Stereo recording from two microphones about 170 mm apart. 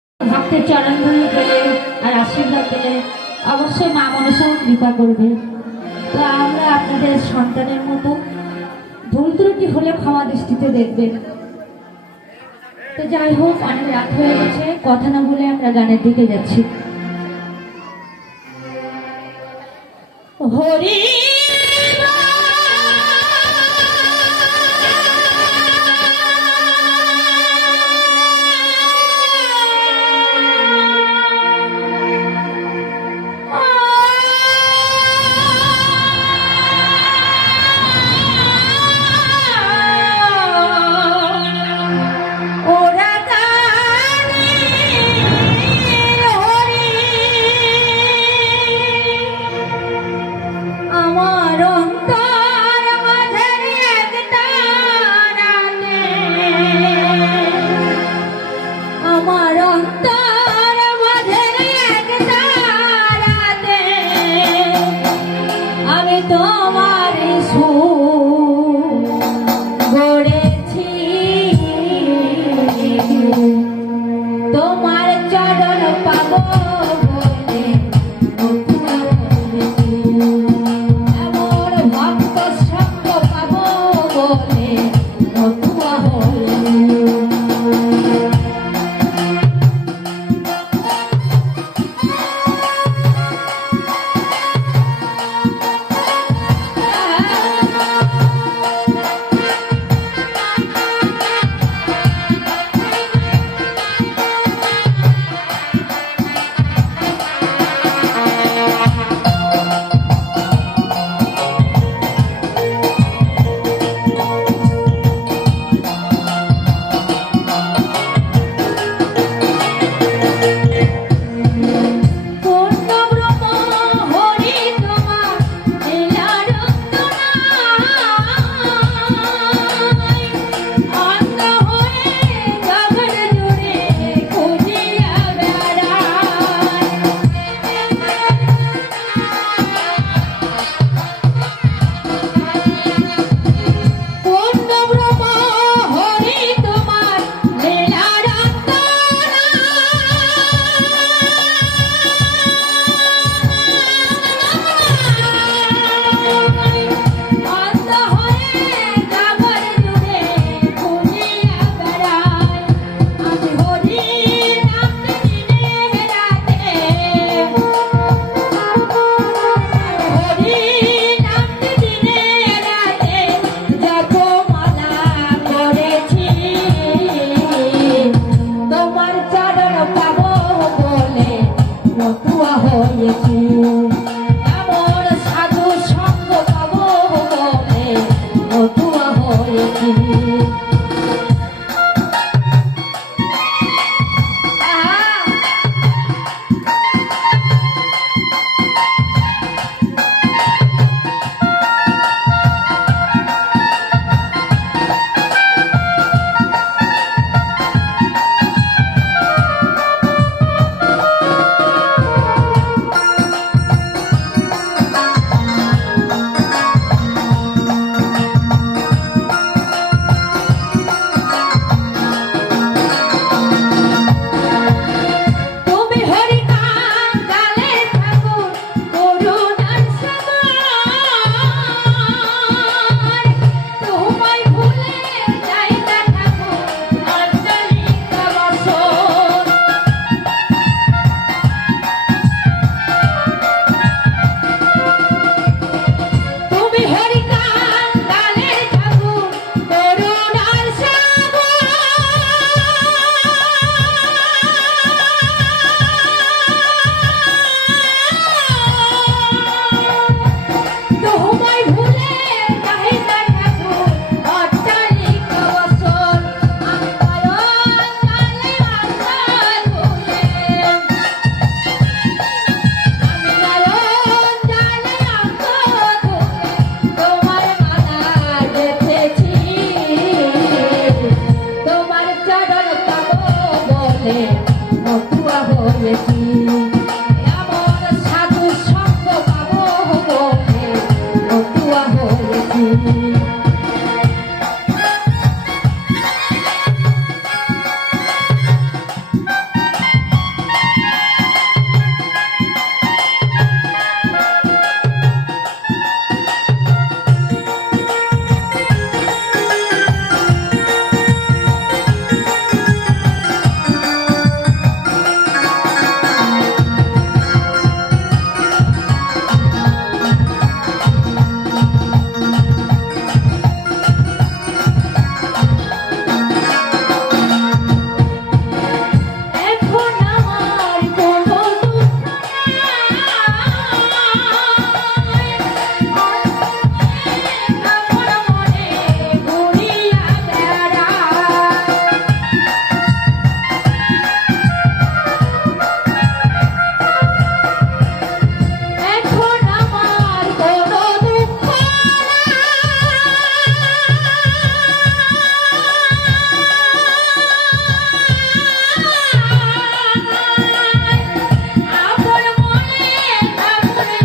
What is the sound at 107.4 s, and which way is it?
Music, 25° left (ahead or behind).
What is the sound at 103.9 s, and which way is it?
Music, 20° left (ahead or behind).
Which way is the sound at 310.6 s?
30° left (ahead or behind).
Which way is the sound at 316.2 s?
25° left (ahead or behind).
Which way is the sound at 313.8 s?
20° left (ahead or behind).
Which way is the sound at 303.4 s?
25° left (ahead or behind).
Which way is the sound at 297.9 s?
25° left (ahead or behind).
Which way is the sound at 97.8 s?
20° left (ahead or behind).